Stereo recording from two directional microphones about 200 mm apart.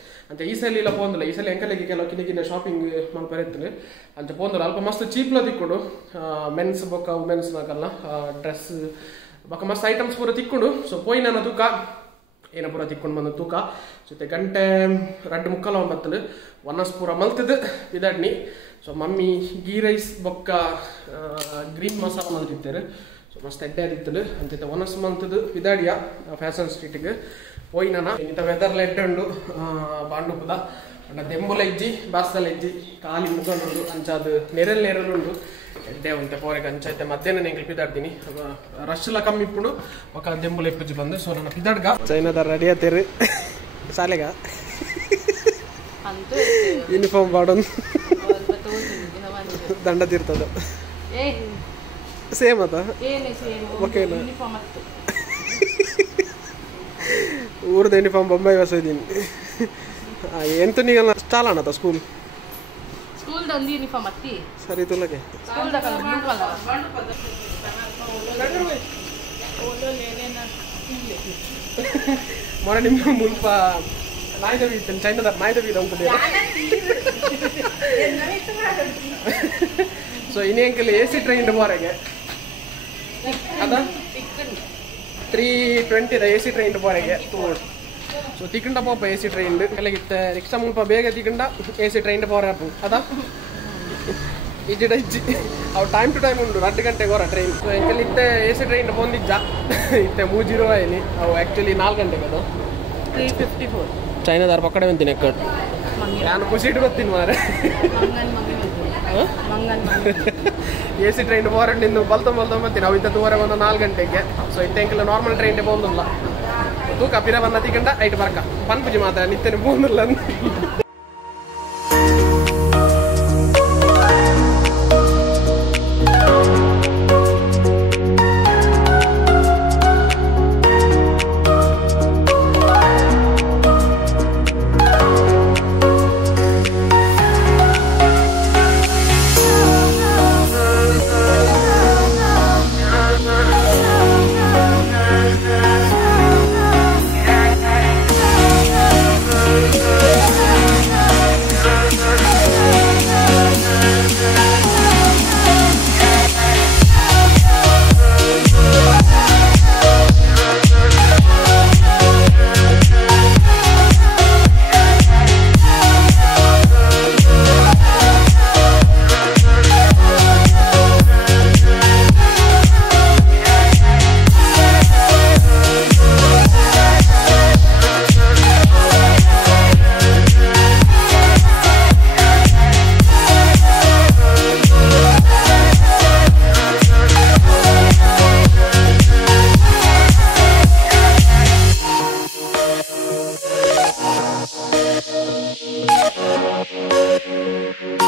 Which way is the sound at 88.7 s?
10° right (ahead or behind).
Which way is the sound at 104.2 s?
35° right (ahead or behind).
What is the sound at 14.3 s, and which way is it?
Speech, 20° right (ahead or behind).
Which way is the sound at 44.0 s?
10° right (ahead or behind).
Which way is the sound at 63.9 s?
Centre (ahead or behind).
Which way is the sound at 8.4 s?
10° right (ahead or behind).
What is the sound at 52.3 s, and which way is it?
Speech, 10° right (ahead or behind).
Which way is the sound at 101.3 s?
10° right (ahead or behind).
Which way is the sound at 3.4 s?
10° right (ahead or behind).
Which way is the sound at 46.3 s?
10° right (ahead or behind).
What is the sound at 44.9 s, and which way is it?
Laughter, 10° right (ahead or behind).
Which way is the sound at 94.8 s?
15° right (ahead or behind).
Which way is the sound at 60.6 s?
10° right (ahead or behind).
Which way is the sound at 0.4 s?
10° right (ahead or behind).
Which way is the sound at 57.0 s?
15° right (ahead or behind).